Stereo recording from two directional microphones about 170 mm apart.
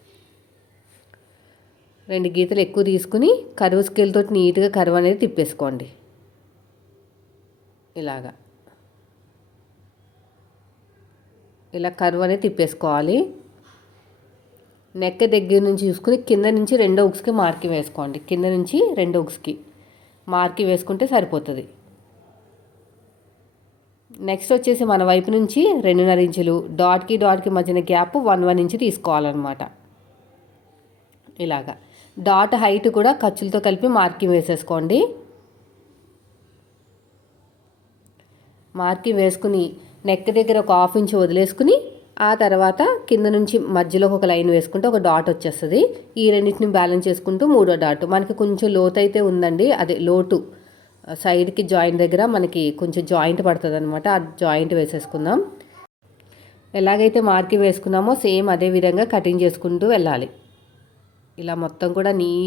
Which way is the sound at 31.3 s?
30° left (ahead or behind).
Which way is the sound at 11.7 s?
25° left (ahead or behind).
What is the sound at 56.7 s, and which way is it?
A woman's voice, 30° left (ahead or behind).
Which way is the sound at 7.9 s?
25° left (ahead or behind).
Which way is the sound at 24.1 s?
30° left (ahead or behind).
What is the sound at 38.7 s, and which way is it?
A woman's voice, 30° left (ahead or behind).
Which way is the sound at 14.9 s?
25° left (ahead or behind).